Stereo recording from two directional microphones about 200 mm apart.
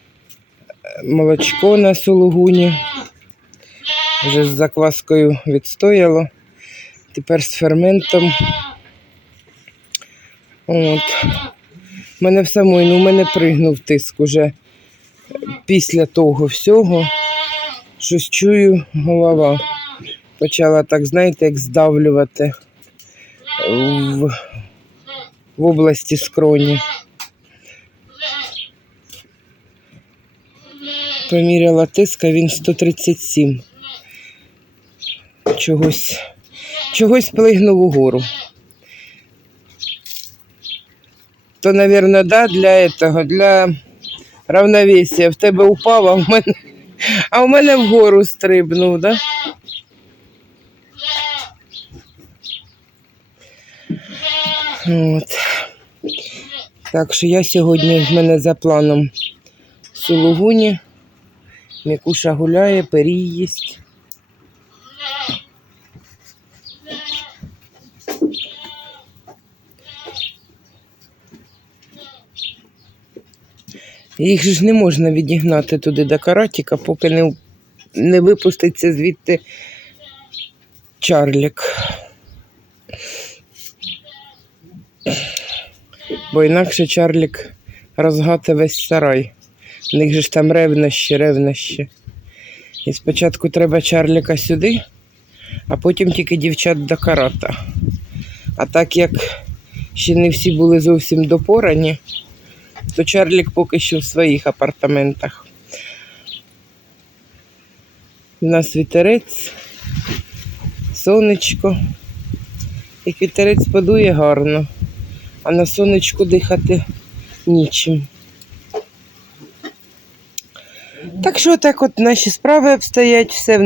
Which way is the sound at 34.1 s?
Centre (ahead or behind).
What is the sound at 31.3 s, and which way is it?
Speech, centre (ahead or behind).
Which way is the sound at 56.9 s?
5° right (ahead or behind).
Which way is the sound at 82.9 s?
5° right (ahead or behind).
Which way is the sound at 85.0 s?
5° right (ahead or behind).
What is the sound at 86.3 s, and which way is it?
Speech, centre (ahead or behind).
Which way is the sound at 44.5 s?
Centre (ahead or behind).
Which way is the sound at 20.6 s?
5° left (ahead or behind).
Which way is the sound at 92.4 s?
5° right (ahead or behind).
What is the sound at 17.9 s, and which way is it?
Speech, centre (ahead or behind).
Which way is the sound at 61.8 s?
10° left (ahead or behind).